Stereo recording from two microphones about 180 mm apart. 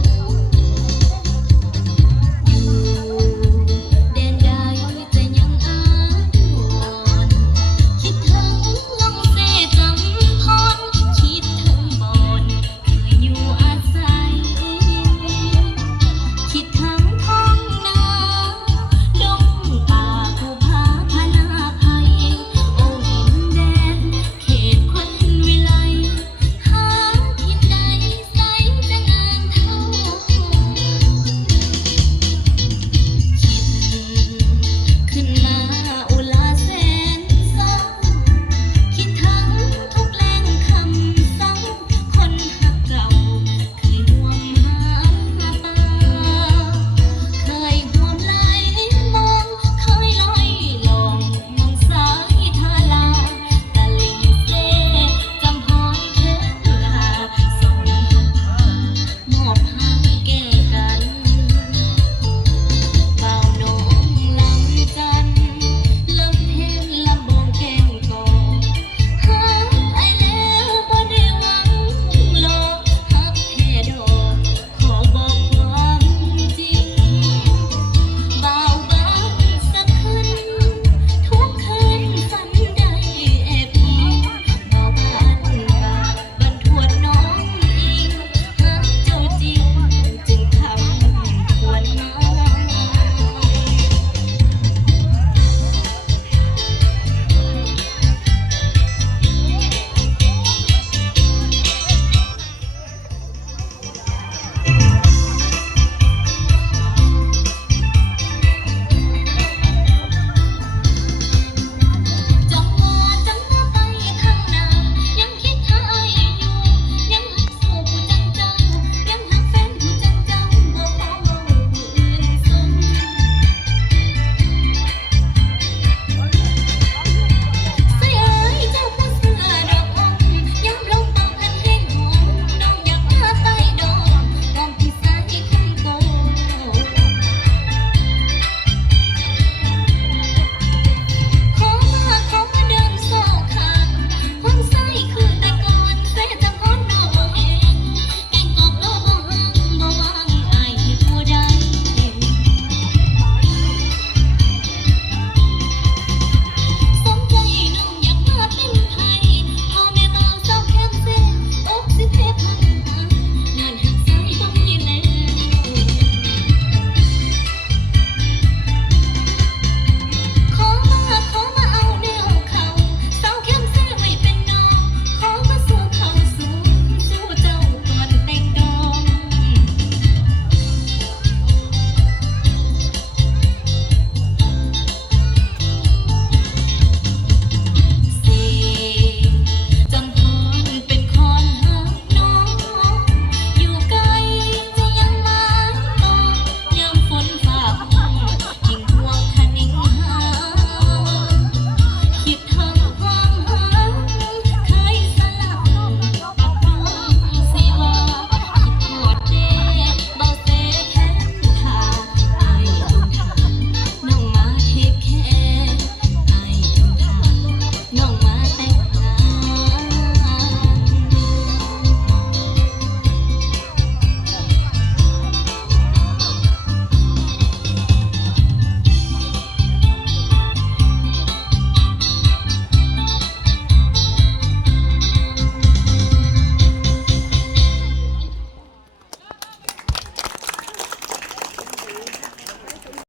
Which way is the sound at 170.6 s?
35° left (ahead or behind).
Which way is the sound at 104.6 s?
40° left (ahead or behind).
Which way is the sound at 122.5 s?
80° left.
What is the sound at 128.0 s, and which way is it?
Music, 50° left (ahead or behind).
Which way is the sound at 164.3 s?
60° left (ahead or behind).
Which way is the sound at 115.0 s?
60° left (ahead or behind).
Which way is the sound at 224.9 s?
15° left (ahead or behind).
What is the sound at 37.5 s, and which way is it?
Music, 35° left (ahead or behind).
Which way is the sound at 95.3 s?
65° left (ahead or behind).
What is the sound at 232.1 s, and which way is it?
Music, 15° left (ahead or behind).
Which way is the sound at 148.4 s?
35° left (ahead or behind).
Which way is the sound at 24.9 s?
40° left (ahead or behind).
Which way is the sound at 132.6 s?
60° left (ahead or behind).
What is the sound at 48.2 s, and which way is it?
Music, 60° left (ahead or behind).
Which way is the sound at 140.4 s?
55° left (ahead or behind).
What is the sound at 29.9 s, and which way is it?
Music, 55° left (ahead or behind).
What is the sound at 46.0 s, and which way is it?
Music, 50° left (ahead or behind).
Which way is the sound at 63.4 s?
55° left (ahead or behind).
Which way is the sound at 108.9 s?
55° left (ahead or behind).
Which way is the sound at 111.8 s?
65° left (ahead or behind).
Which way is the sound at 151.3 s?
35° left (ahead or behind).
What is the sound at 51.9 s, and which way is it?
Music, 35° left (ahead or behind).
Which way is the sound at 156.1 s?
40° left (ahead or behind).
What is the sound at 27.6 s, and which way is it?
Music, 55° left (ahead or behind).